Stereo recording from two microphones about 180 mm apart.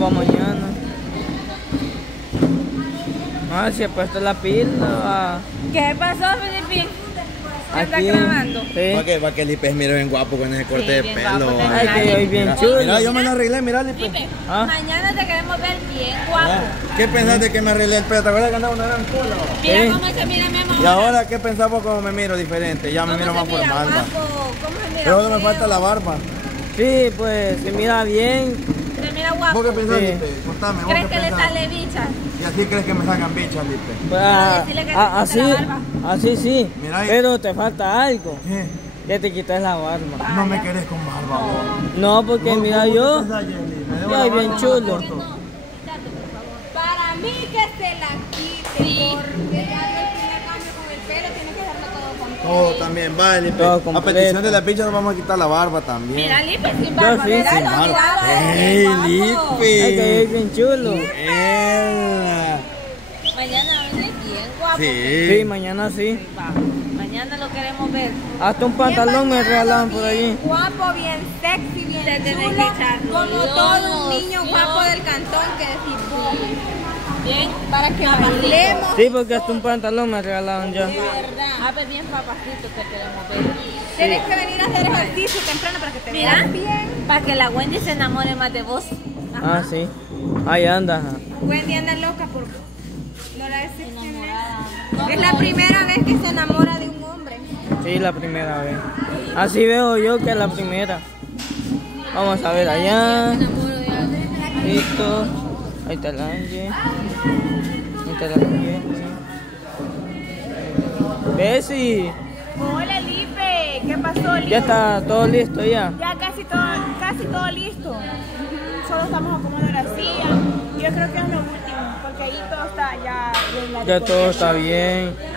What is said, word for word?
Mañana. Ah, se ha puesto la pila. ¿Qué pasó, Felipe? ¿Estás grabando? Sí. Para que, para que Lipe mire bien guapo con ese corte sí, de pelo. Ay, que hoy bien chulo. Mira, yo me lo arreglé, mira, Lipe. Lipe, ¿ah? Mañana te queremos ver bien guapo. ¿Ah? ¿Qué pensaste de que me arreglé el pelo? ¿Te acuerdas que andaba una gran cola? Mira ¿sí? cómo se mira Memo. ¿Y ahora qué pensamos cómo me miro diferente? Ya me miro más formal. ¿Cómo se mira? Pero no me falta la barba. Sí, pues se mira bien. Se mira guapo. ¿Vos qué pensás, sí. Lipe? Contame, ¿crees que pensás? Le sale bichas? ¿Y así crees que me sacan bichas, Lipe? Pues, a, a, así, así sí. Mira, pero te falta algo. ¿Qué? Que te quites la barba. Vaya. No me querés con barba. No, porque ¿Vos, mira yo. Yo bien chulo. No. Para mí que se la quite. Sí. Porque ya no tiene cambio con el pelo, tiene que darle todo completo. Todo también, vale, Lipe. Todo a petición de la bicha nos vamos a quitar la barba también. Mira, Lipe, sin barba. Yo sí, sin barba. ¡Ey, Lipe! Ay, que es bien chulo. Mañana viene bien guapo. Sí. Sí, mañana sí. Mañana lo queremos ver. Hasta un pantalón me regalaron por allí. Guapo, bien sexy, bien te chulo. Que como Dios, todo un niño Dios. Guapo del cantón que decís. Bien, para que bailemos. Sí, porque hasta un pantalón me regalaron ya. De verdad. Ah, pues bien papacito que queremos ver. Sí. Tienes que venir a hacer ejercicio temprano para que te veas bien. Para que la Wendy se enamore más de vos. Ajá. Ah, sí. Ahí anda. Wendy anda loca por vos. No la es no, es la primera vez que se enamora de un hombre. Sí, la primera vez. Así veo yo que es la primera. Vamos a ver allá. Listo. Ahí está la Angie. Ahí está la Angie. Bessie. Hola, Lipe. ¿Qué pasó, Lipe? Ya está todo listo ya. Ya casi todo, casi todo listo. Solo estamos acomodando la silla. Yo creo que es lo último, porque ahí todo está ya bien. Ya todo está bien.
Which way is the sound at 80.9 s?
35° left (ahead or behind).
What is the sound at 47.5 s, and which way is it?
Speech, 35° left (ahead or behind).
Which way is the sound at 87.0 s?
20° right (ahead or behind).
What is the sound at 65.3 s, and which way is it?
Speech, 10° left (ahead or behind).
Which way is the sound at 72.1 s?
45° right (ahead or behind).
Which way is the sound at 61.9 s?
15° left (ahead or behind).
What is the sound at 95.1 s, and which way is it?
Speech, 65° right (ahead or behind).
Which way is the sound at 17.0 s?
50° left (ahead or behind).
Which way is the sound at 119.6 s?
35° left (ahead or behind).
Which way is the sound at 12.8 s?
25° left (ahead or behind).